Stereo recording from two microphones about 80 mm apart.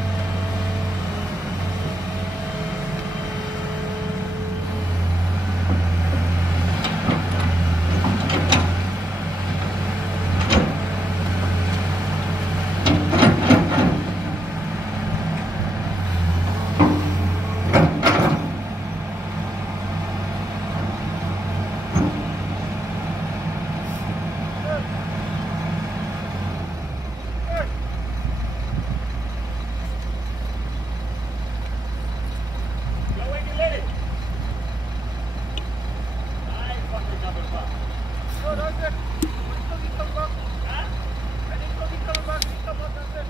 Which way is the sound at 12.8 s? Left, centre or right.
Right.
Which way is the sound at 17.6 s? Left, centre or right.
Right.